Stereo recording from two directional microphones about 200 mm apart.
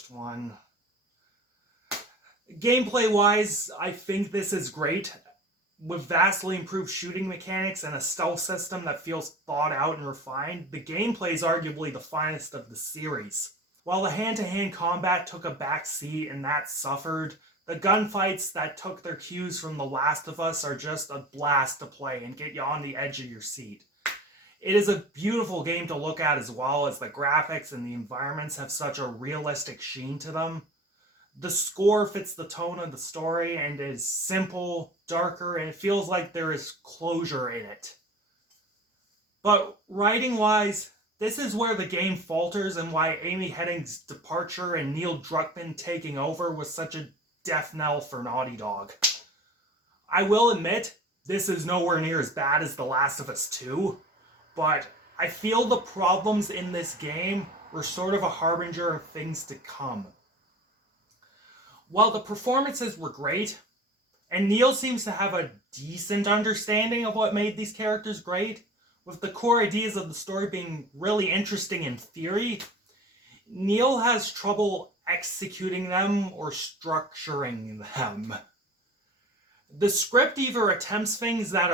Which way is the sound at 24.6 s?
15° right (ahead or behind).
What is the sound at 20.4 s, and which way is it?
Speech, 15° right (ahead or behind).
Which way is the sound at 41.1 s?
15° right (ahead or behind).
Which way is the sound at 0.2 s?
20° right (ahead or behind).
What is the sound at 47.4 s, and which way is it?
Speech, 15° right (ahead or behind).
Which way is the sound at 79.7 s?
15° right (ahead or behind).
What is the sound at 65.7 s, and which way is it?
Speech, 20° right (ahead or behind).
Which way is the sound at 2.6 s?
15° right (ahead or behind).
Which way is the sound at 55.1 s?
15° right (ahead or behind).